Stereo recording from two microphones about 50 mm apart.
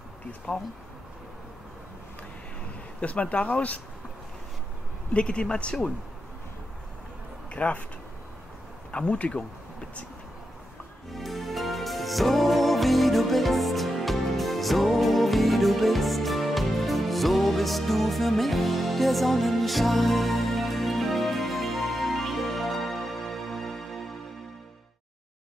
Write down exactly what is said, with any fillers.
die es brauchen, dass man daraus Legitimation, Kraft, Ermutigung bezieht. So wie du bist, so wie du bist, so bist du für mich der Sonnenschein.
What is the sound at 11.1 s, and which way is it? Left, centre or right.
Music, centre.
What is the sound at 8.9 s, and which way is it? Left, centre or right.
Speech, left.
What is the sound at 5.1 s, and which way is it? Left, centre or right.
Speech, left.